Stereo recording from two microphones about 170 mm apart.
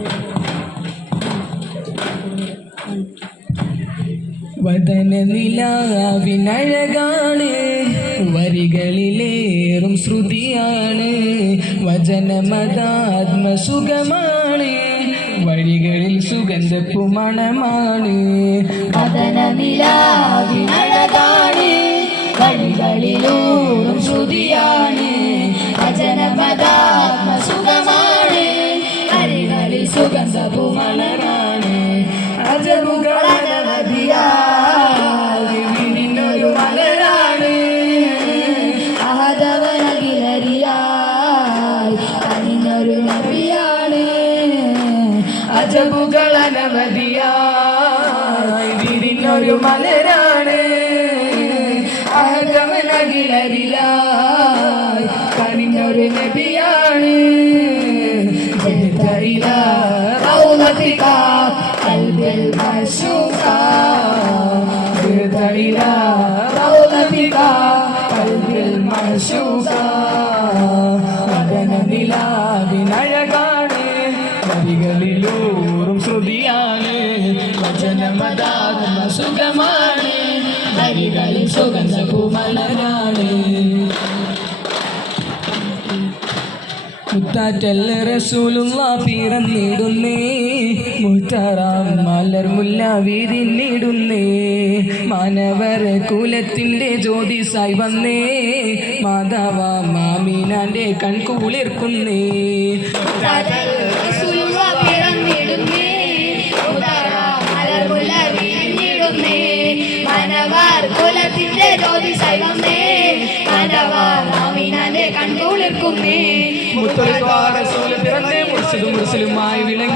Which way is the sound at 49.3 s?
20° left (ahead or behind).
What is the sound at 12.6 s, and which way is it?
Music, 50° left (ahead or behind).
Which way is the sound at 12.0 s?
25° left (ahead or behind).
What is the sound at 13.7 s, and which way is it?
Music, 30° left (ahead or behind).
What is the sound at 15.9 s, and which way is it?
Speech, 30° left (ahead or behind).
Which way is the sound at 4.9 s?
15° left (ahead or behind).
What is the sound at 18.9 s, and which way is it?
Music, 25° left (ahead or behind).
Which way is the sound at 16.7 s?
35° left (ahead or behind).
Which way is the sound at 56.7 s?
25° left (ahead or behind).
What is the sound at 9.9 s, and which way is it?
Music, 50° left (ahead or behind).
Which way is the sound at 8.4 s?
60° left (ahead or behind).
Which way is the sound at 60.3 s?
25° left (ahead or behind).